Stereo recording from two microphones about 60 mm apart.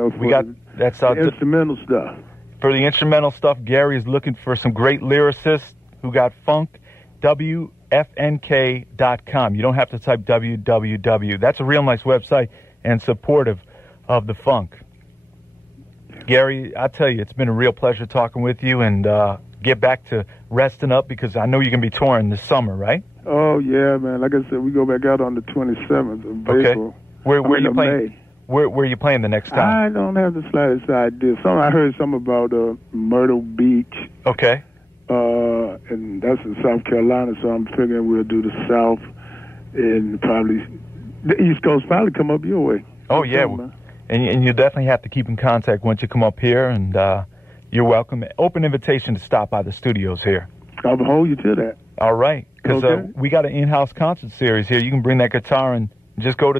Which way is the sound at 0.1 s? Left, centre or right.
Left.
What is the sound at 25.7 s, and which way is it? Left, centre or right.
A man's voice, left.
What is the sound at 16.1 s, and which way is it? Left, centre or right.
Speech, left.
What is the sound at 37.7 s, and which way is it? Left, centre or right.
Speech, left.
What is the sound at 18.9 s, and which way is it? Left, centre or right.
A man's voice, left.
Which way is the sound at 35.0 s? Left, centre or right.
Left.